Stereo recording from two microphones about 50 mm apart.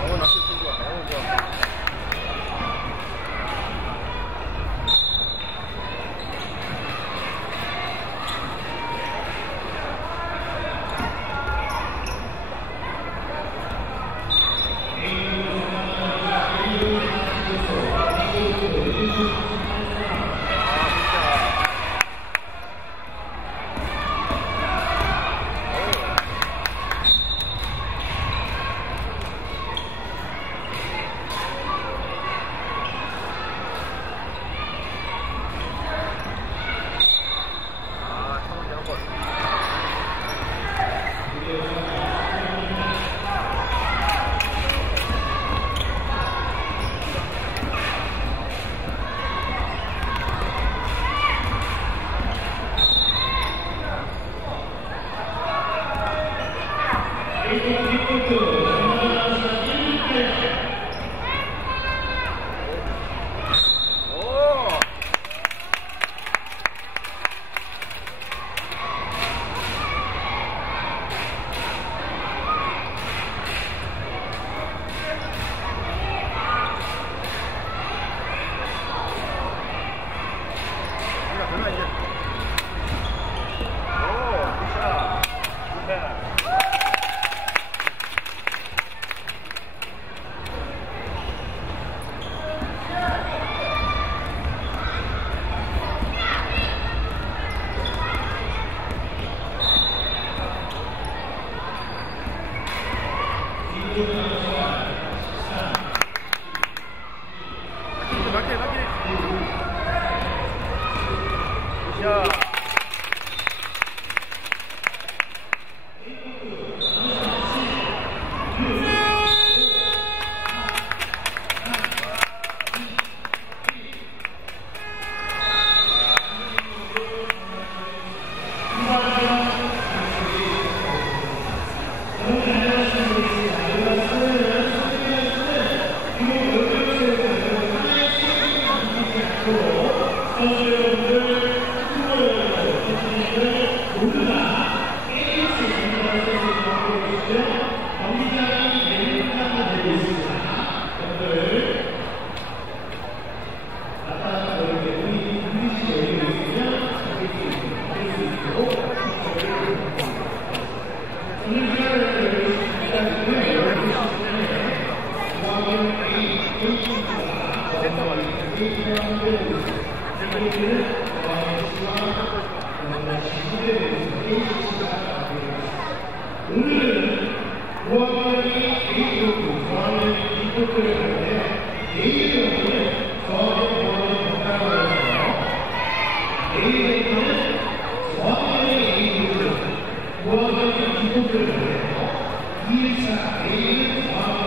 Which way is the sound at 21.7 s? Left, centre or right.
Right.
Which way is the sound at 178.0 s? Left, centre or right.
Left.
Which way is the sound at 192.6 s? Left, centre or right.
Left.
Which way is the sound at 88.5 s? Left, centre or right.
Left.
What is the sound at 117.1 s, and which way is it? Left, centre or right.
Basketball bounce, right.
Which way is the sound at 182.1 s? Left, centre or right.
Right.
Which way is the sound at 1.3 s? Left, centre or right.
Left.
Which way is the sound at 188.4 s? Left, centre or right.
Right.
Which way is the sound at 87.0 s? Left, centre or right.
Left.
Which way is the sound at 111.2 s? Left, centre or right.
Left.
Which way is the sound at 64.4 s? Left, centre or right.
Left.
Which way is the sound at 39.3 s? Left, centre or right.
Right.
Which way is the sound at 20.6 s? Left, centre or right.
Right.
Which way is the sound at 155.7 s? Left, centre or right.
Left.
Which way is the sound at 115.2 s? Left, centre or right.
Left.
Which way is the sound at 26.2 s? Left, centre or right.
Left.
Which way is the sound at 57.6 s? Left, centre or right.
Right.